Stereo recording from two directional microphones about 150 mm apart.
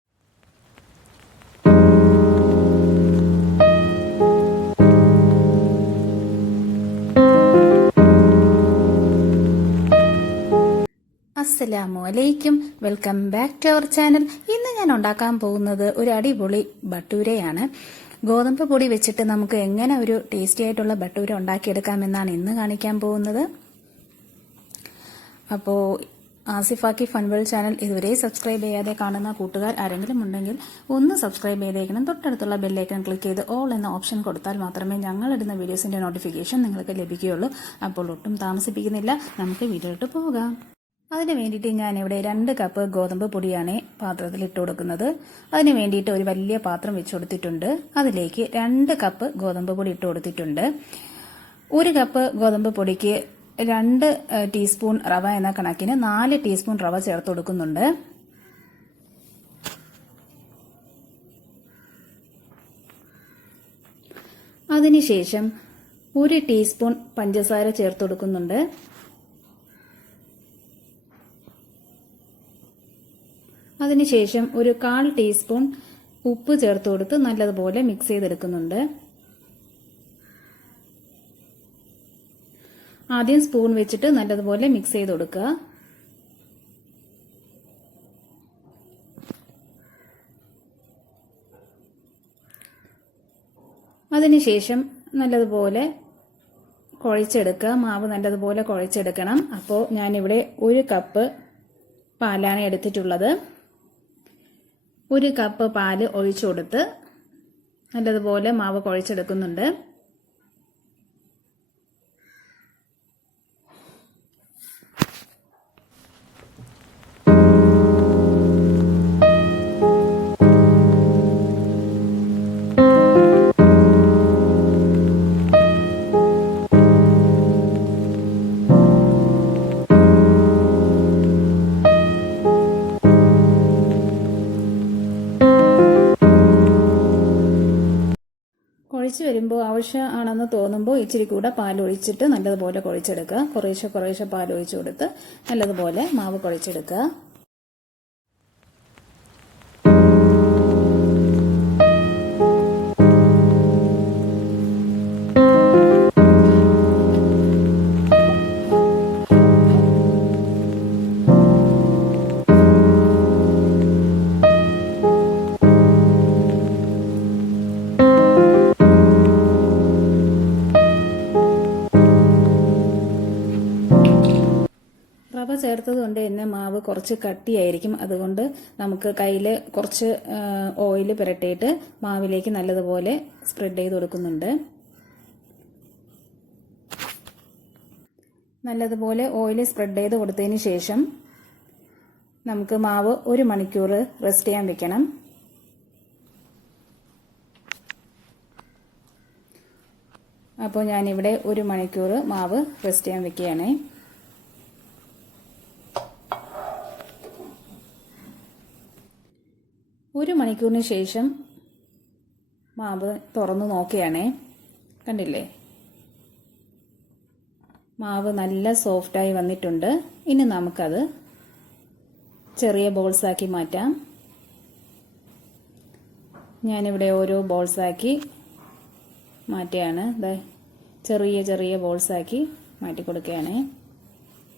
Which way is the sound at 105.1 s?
15° left (ahead or behind).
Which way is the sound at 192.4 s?
20° left (ahead or behind).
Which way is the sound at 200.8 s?
15° left (ahead or behind).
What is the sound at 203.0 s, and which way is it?
A woman's voice, 15° left (ahead or behind).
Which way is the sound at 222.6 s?
30° left (ahead or behind).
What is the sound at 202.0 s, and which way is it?
A woman's voice, 35° left (ahead or behind).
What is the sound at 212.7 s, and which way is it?
A woman's voice, 30° left (ahead or behind).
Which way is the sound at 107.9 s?
15° left (ahead or behind).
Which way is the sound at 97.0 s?
30° left (ahead or behind).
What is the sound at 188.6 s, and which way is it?
A woman's voice, 20° left (ahead or behind).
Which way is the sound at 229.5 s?
30° left (ahead or behind).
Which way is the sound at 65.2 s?
25° left (ahead or behind).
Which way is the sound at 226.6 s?
35° left (ahead or behind).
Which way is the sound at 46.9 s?
15° left (ahead or behind).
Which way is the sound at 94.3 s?
35° left (ahead or behind).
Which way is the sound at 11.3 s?
25° left (ahead or behind).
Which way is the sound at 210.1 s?
30° left (ahead or behind).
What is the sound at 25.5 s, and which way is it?
A woman's voice, 20° left (ahead or behind).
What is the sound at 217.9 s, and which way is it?
A woman's voice, 35° left (ahead or behind).